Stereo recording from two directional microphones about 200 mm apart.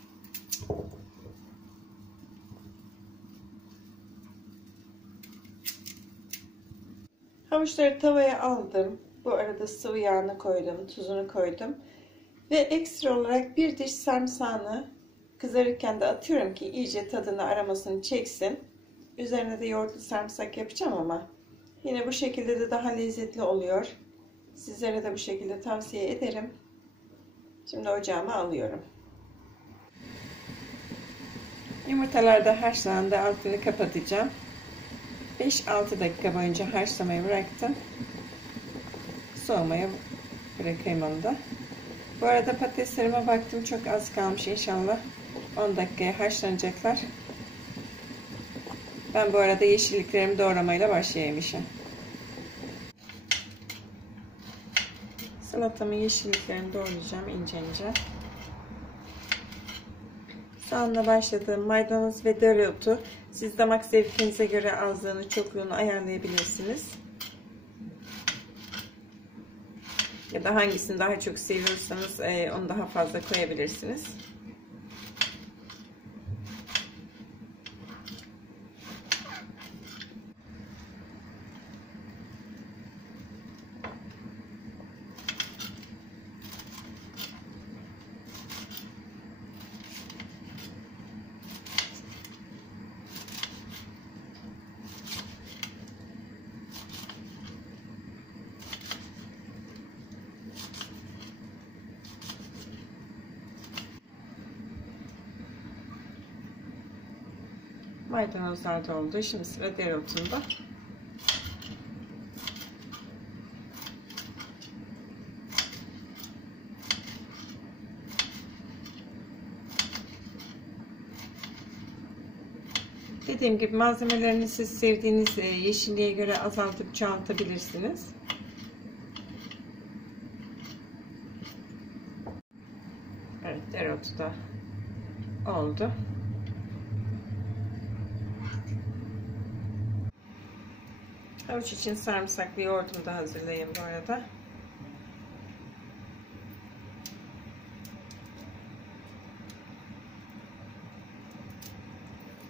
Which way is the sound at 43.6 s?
10° right (ahead or behind).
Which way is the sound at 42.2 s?
10° right (ahead or behind).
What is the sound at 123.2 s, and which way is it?
A woman's voice, 15° left (ahead or behind).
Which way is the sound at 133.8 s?
15° left (ahead or behind).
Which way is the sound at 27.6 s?
Centre (ahead or behind).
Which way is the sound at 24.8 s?
Centre (ahead or behind).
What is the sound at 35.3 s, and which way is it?
A woman's voice, 10° right (ahead or behind).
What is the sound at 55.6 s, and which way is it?
A woman's voice, 10° left (ahead or behind).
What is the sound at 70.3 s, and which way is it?
Speech, 10° left (ahead or behind).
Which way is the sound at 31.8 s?
10° right (ahead or behind).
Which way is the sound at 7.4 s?
Centre (ahead or behind).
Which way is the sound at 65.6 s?
10° left (ahead or behind).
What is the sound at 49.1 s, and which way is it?
Speech, 10° right (ahead or behind).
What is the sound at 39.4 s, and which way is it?
A woman's voice, 15° right (ahead or behind).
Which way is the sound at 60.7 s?
10° left (ahead or behind).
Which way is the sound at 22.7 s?
5° right (ahead or behind).